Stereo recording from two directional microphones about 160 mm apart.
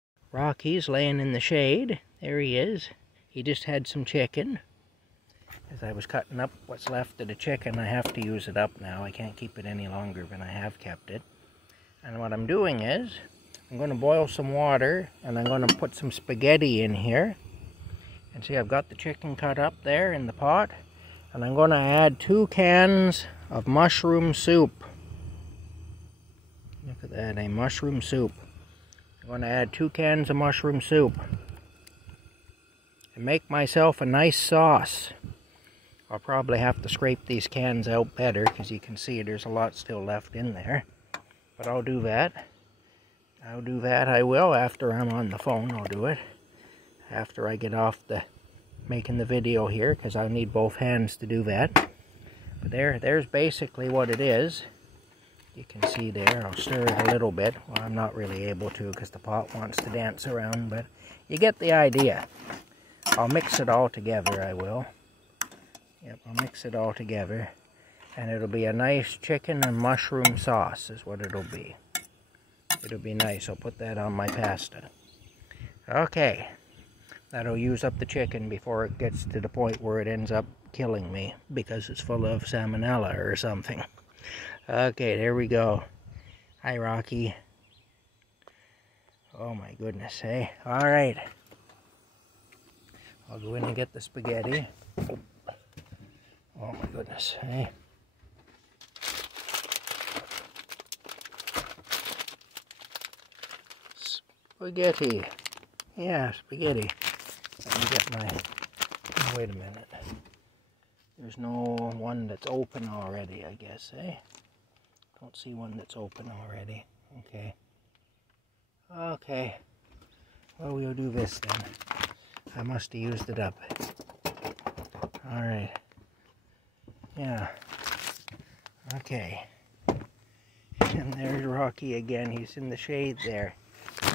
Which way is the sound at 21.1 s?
30° right (ahead or behind).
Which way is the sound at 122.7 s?
60° right (ahead or behind).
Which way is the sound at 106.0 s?
20° right (ahead or behind).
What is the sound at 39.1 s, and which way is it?
Speech, 5° right (ahead or behind).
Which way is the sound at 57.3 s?
35° right (ahead or behind).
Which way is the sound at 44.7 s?
35° right (ahead or behind).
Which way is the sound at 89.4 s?
5° right (ahead or behind).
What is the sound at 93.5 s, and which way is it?
Speech, 30° right (ahead or behind).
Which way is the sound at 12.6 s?
Centre (ahead or behind).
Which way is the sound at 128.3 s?
10° left (ahead or behind).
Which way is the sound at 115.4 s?
30° right (ahead or behind).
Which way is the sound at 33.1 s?
50° right (ahead or behind).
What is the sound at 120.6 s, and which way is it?
Speech, 35° right (ahead or behind).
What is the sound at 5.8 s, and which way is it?
Speech, 15° right (ahead or behind).